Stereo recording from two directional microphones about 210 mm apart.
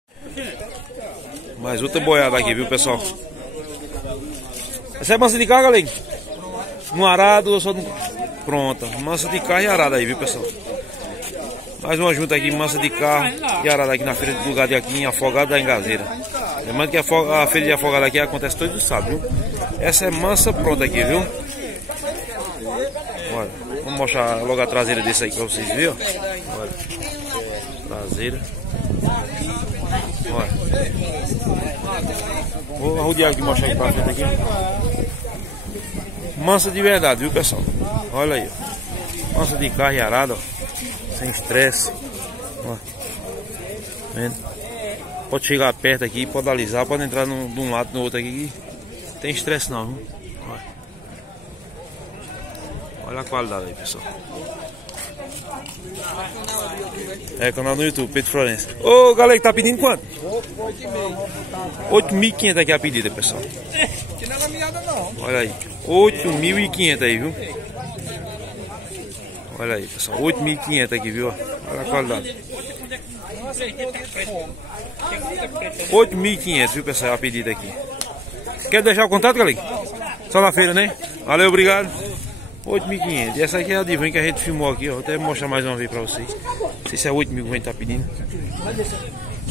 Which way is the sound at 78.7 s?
5° right (ahead or behind).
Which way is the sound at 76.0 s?
Centre (ahead or behind).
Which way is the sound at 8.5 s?
5° right (ahead or behind).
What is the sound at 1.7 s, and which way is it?
Speech, centre (ahead or behind).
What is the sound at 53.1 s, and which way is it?
Speech, 5° left (ahead or behind).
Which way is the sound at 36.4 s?
5° right (ahead or behind).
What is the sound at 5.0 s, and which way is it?
Speech, 15° right (ahead or behind).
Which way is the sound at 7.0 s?
15° right (ahead or behind).